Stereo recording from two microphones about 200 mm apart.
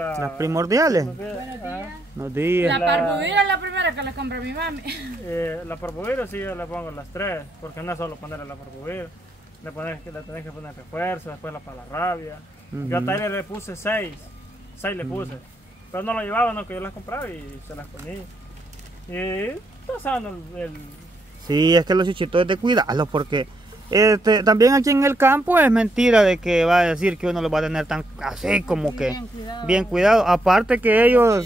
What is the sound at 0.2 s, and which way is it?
Speech, 15° right (ahead or behind).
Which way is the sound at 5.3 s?
10° left (ahead or behind).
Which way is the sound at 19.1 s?
10° left (ahead or behind).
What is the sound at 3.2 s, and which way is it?
Speech, 60° right (ahead or behind).